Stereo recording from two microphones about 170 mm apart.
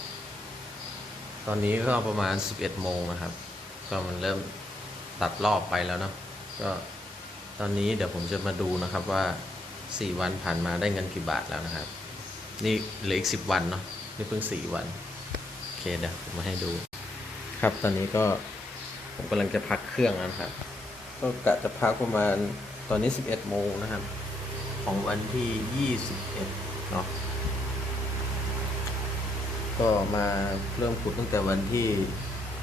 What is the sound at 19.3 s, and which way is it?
Speech, centre (ahead or behind).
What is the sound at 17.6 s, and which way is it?
Speech, 15° left (ahead or behind).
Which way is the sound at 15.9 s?
Centre (ahead or behind).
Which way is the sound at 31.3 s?
15° left (ahead or behind).